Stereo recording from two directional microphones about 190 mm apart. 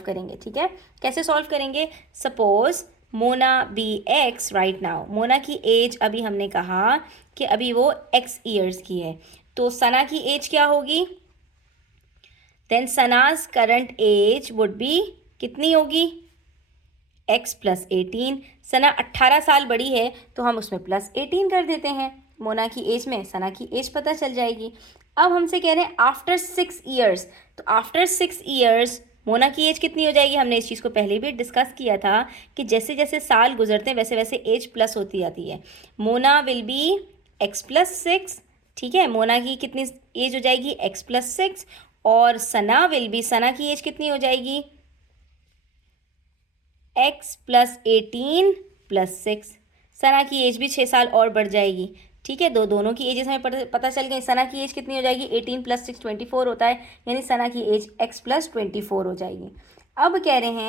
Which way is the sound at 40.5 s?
35° right (ahead or behind).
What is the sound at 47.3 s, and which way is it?
A woman's voice, 35° right (ahead or behind).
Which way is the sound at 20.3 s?
10° right (ahead or behind).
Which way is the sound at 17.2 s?
35° right (ahead or behind).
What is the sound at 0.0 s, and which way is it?
A woman's voice, 20° right (ahead or behind).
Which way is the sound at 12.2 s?
35° right (ahead or behind).